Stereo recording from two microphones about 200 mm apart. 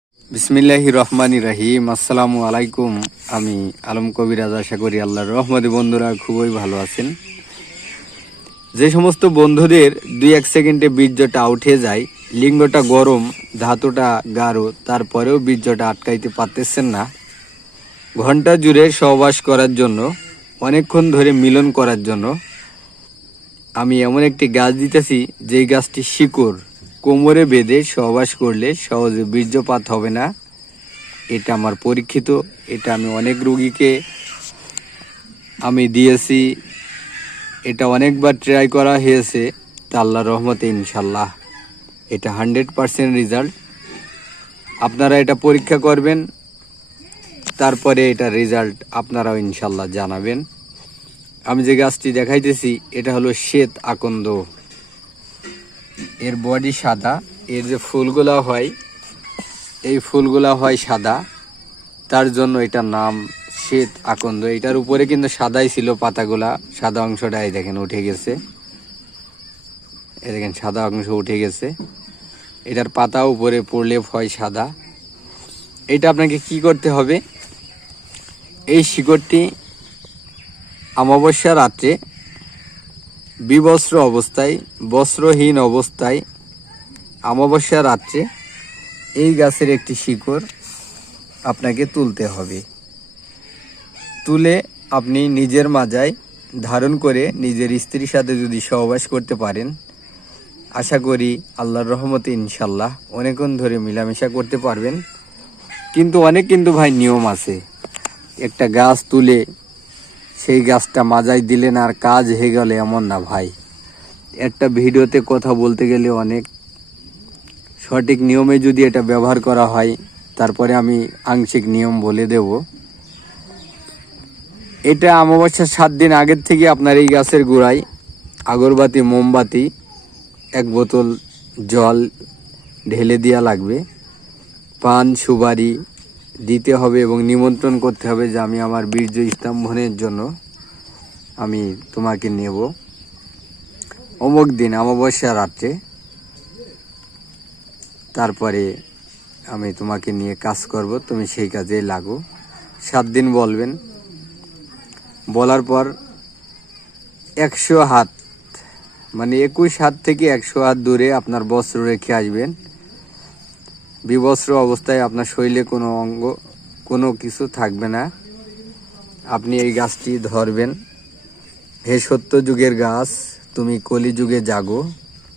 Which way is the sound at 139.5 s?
10° left (ahead or behind).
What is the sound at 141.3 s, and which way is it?
Speech, 10° left (ahead or behind).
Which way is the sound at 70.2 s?
Centre (ahead or behind).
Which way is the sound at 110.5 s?
10° right (ahead or behind).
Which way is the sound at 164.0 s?
10° left (ahead or behind).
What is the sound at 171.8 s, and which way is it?
Speech, 15° left (ahead or behind).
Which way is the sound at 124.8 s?
15° right (ahead or behind).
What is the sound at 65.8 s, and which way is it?
Speech, centre (ahead or behind).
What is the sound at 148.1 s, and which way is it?
Speech, 10° left (ahead or behind).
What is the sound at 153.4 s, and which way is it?
Speech, 10° left (ahead or behind).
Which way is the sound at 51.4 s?
5° left (ahead or behind).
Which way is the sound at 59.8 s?
5° right (ahead or behind).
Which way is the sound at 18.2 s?
5° left (ahead or behind).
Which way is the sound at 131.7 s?
10° right (ahead or behind).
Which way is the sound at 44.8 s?
5° left (ahead or behind).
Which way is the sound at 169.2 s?
5° left (ahead or behind).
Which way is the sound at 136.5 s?
10° right (ahead or behind).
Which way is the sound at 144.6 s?
10° left (ahead or behind).